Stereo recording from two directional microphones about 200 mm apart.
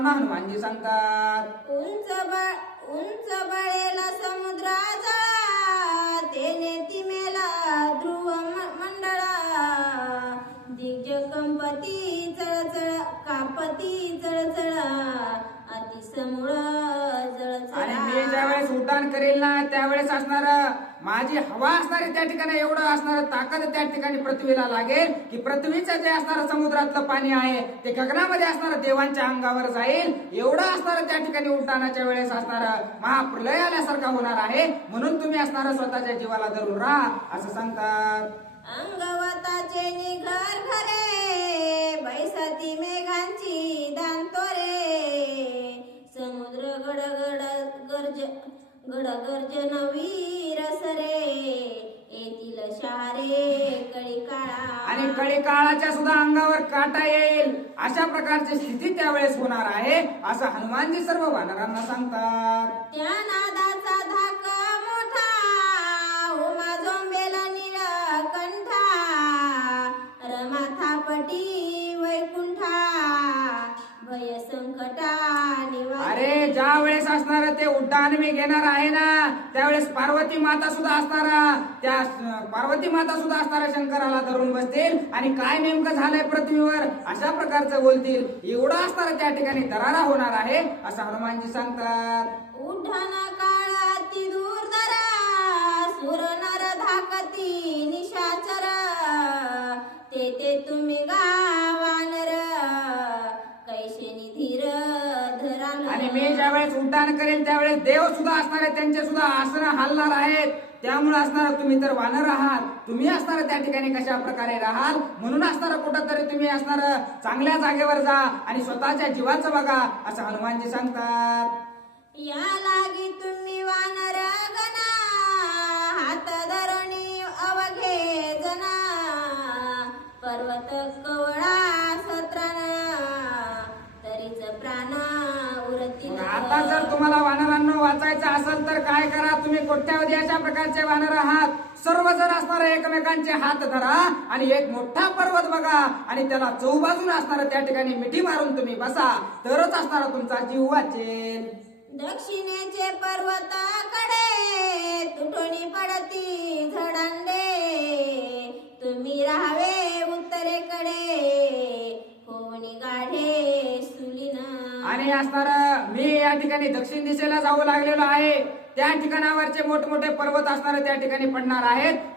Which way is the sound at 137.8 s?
10° right (ahead or behind).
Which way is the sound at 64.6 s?
15° left (ahead or behind).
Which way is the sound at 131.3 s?
15° left (ahead or behind).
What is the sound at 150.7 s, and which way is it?
A man's voice, 10° right (ahead or behind).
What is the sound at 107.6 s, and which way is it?
A man's voice, 10° right (ahead or behind).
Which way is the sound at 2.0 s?
15° left (ahead or behind).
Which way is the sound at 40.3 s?
15° left (ahead or behind).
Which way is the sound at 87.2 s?
10° right (ahead or behind).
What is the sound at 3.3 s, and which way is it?
Music, 15° left (ahead or behind).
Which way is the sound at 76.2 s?
10° right (ahead or behind).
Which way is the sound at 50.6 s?
15° left (ahead or behind).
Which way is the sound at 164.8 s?
10° right (ahead or behind).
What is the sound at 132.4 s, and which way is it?
Music, 15° left (ahead or behind).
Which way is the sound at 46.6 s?
15° left (ahead or behind).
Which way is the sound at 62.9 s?
15° left (ahead or behind).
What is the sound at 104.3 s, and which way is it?
Female singing, 20° left (ahead or behind).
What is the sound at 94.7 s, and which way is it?
Child singing, 15° left (ahead or behind).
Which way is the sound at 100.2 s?
15° left (ahead or behind).